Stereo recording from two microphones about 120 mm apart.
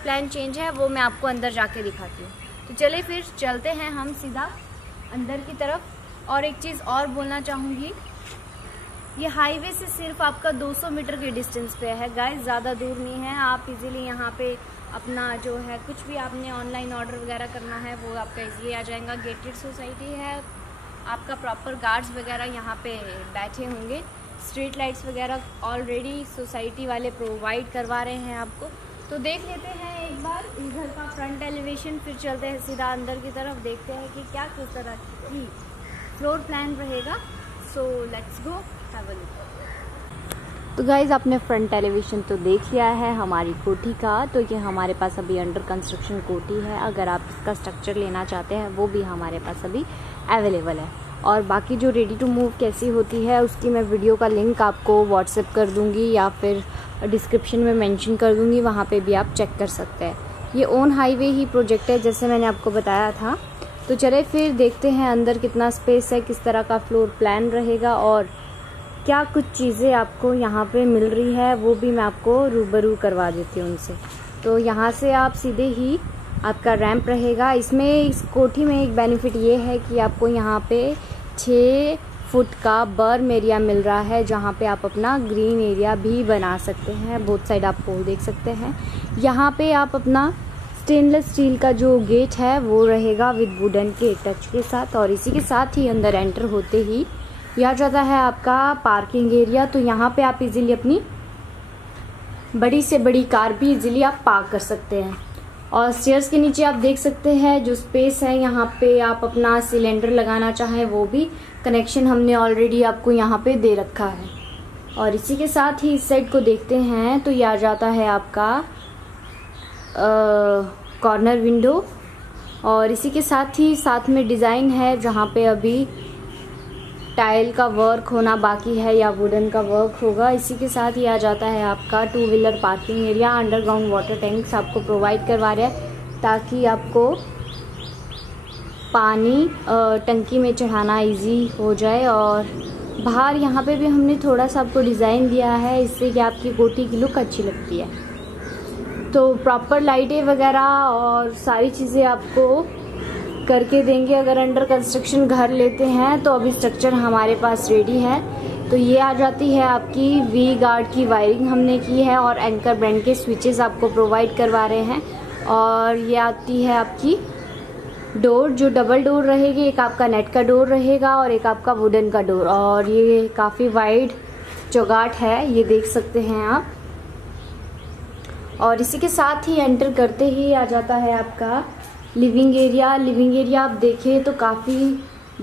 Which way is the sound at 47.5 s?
Centre (ahead or behind).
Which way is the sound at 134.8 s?
20° right (ahead or behind).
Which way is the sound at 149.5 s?
5° right (ahead or behind).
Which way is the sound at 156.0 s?
15° right (ahead or behind).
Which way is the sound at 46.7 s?
20° right (ahead or behind).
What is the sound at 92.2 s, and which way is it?
Speech, centre (ahead or behind).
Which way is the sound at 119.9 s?
Centre (ahead or behind).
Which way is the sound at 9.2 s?
15° left (ahead or behind).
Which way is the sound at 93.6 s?
25° left (ahead or behind).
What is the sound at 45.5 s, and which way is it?
Speech, 20° right (ahead or behind).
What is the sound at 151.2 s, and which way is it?
A woman's voice, 40° right (ahead or behind).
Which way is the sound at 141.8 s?
5° right (ahead or behind).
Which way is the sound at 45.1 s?
35° right (ahead or behind).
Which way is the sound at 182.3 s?
20° right (ahead or behind).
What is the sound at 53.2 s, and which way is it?
A woman's voice, 10° left (ahead or behind).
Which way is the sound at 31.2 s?
10° left (ahead or behind).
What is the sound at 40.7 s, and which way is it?
A woman's voice, centre (ahead or behind).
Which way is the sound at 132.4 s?
15° right (ahead or behind).